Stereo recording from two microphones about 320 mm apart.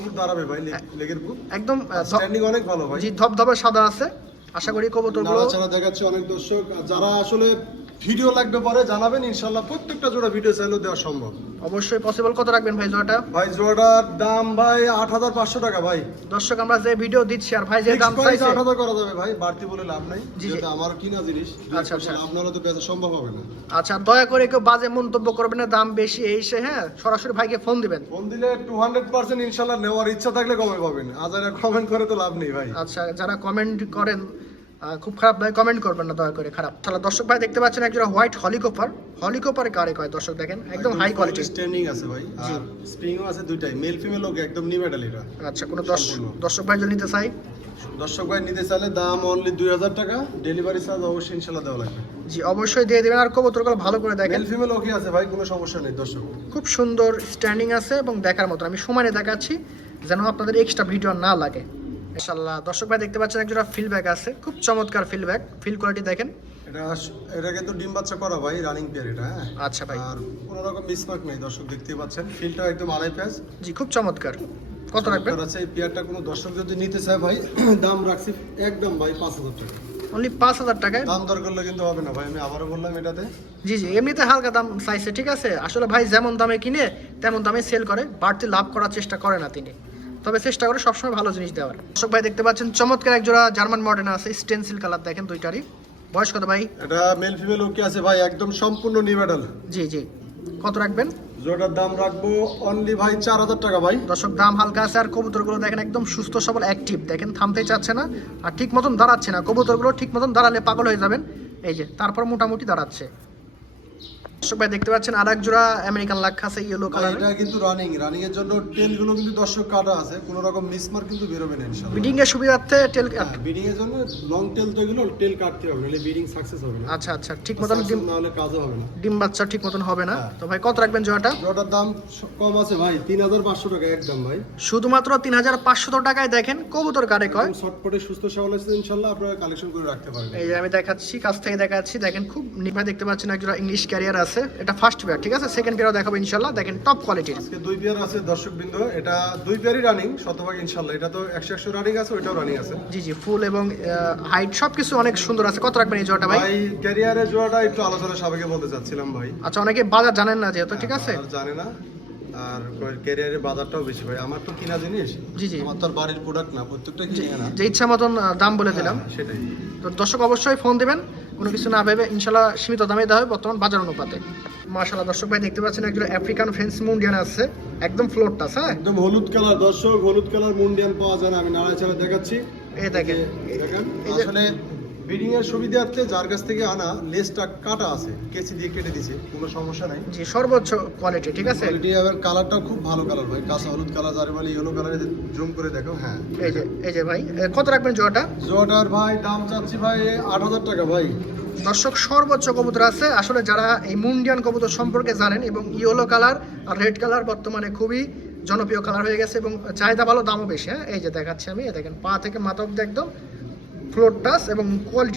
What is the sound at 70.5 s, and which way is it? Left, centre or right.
A man's voice, centre.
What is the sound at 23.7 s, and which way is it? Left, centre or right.
A man's voice, centre.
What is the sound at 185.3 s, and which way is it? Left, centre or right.
A man's voice, centre.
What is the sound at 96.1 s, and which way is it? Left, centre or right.
A man's voice, centre.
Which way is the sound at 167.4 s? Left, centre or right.
Centre.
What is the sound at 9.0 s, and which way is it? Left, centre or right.
A man's voice, centre.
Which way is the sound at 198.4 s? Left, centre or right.
Centre.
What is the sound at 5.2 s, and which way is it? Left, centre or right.
A man's voice, centre.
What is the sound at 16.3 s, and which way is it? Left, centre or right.
A man's voice, centre.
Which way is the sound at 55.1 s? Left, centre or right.
Centre.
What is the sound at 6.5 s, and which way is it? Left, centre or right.
Speech, right.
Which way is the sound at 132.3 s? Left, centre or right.
Right.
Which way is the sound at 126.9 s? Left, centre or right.
Centre.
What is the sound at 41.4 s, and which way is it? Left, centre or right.
A man's voice, centre.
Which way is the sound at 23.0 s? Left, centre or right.
Right.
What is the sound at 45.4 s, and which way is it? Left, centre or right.
A man's voice, centre.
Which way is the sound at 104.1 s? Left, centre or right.
Centre.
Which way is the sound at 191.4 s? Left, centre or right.
Centre.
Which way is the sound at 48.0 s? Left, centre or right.
Centre.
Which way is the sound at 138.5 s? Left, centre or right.
Right.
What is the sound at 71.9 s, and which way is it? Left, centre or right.
A man's voice, centre.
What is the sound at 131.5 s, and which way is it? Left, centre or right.
A man's voice, centre.